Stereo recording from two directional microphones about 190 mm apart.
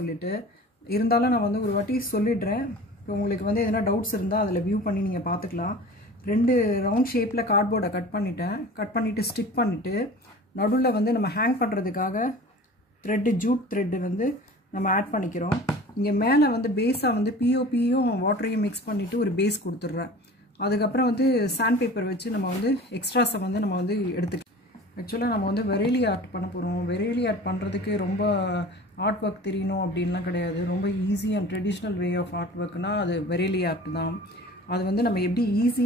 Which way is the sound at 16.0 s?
55° left (ahead or behind).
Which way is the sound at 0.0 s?
55° left (ahead or behind).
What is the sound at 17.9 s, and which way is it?
Speech, 60° left (ahead or behind).